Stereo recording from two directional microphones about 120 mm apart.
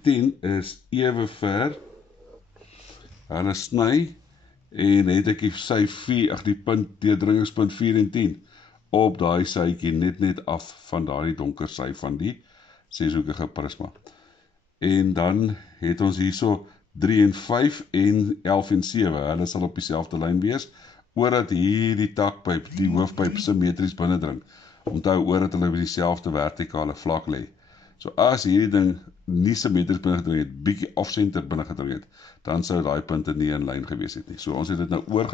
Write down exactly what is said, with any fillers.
tien is ewe ver. Hulle sny en het ek die sy vier, ag die punt, deurdringingspunt vier en tien op daai sytjie net net af van daai donker sy van die seshoekige prisma. En dan het ons hierso drie en vyf en elf en sewe, hulle sal op dieselfde lyn wees, oordat hier die takpyp, die hoofpyp symmetries binnendring. Onthou oordat hulle by dieselfde vertikale vlak lê. So as hierdie ding nie symmetries binnengedring het, bietjie off-center binnengedring het, dan sou daai punte nie in lyn gewees het nie. So ons het dit nou oor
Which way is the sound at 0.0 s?
45° left (ahead or behind).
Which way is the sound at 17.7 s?
40° left (ahead or behind).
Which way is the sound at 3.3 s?
30° left (ahead or behind).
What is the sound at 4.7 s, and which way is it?
Speech, 40° left (ahead or behind).